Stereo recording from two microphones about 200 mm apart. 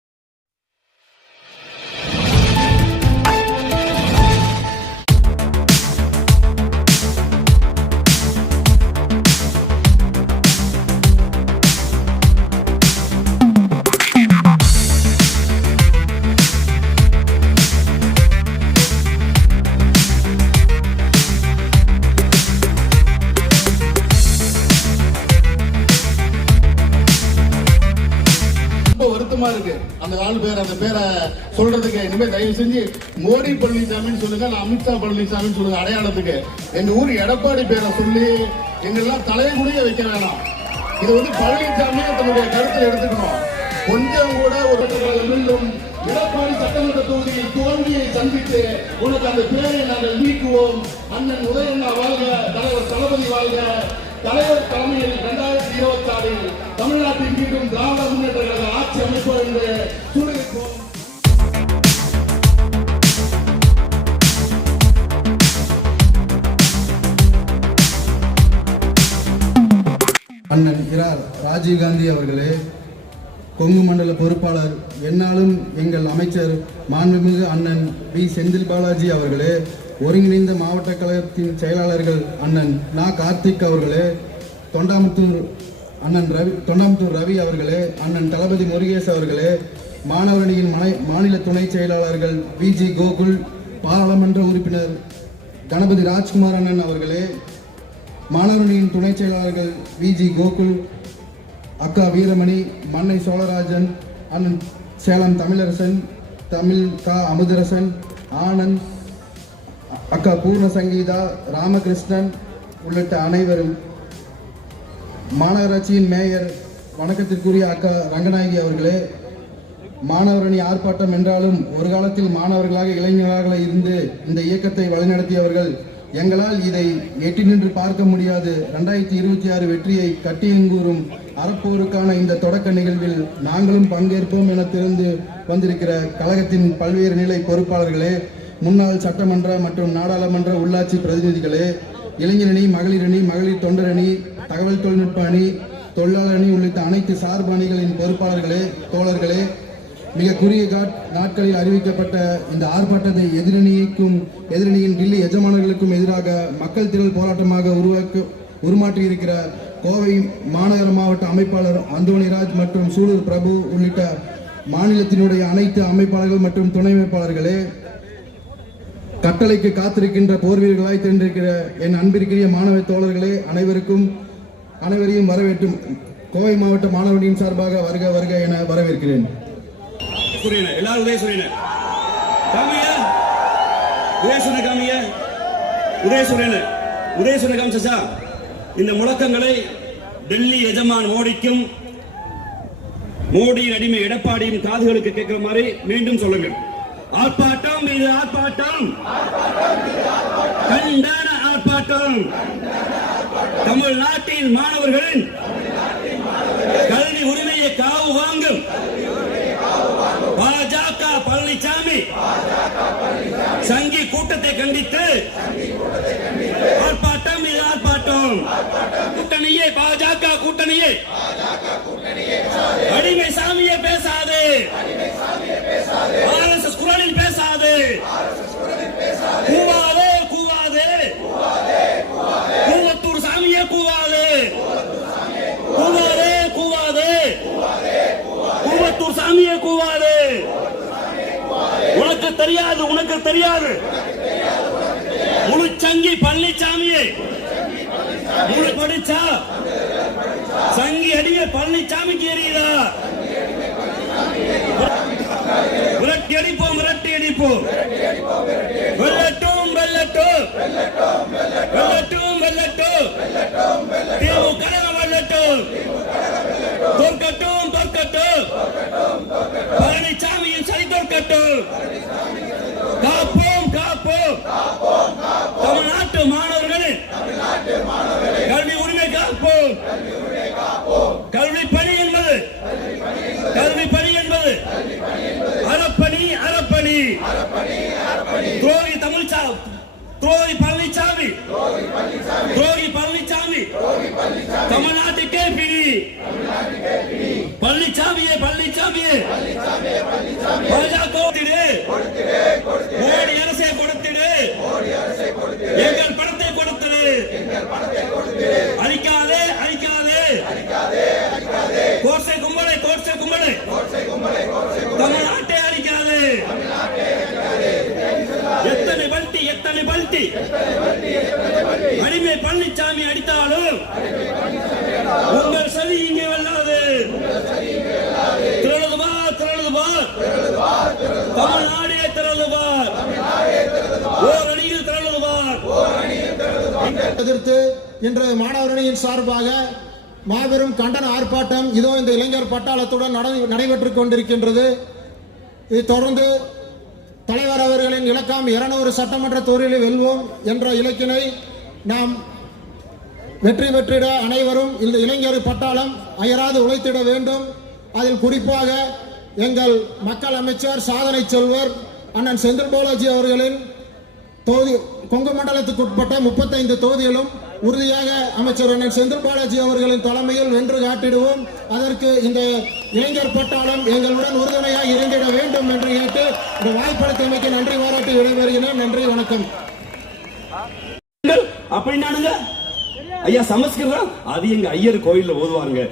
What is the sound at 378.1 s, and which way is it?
A man's voice, 55° right (ahead or behind).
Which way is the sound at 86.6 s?
55° right (ahead or behind).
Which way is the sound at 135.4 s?
30° right (ahead or behind).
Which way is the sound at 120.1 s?
55° right (ahead or behind).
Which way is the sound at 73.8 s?
55° right (ahead or behind).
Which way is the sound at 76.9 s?
60° right (ahead or behind).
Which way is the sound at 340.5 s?
55° right (ahead or behind).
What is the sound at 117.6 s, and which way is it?
A man's voice, 55° right (ahead or behind).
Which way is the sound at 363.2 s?
55° right (ahead or behind).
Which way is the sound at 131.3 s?
55° right (ahead or behind).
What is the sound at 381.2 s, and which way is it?
A man's voice, 5° left (ahead or behind).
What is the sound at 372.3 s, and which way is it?
A man's voice, 60° right (ahead or behind).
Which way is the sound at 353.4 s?
60° right (ahead or behind).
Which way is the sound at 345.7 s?
60° right (ahead or behind).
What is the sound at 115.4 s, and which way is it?
A man's voice, 55° right (ahead or behind).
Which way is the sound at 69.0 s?
Centre (ahead or behind).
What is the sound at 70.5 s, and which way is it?
A man's voice, 55° right (ahead or behind).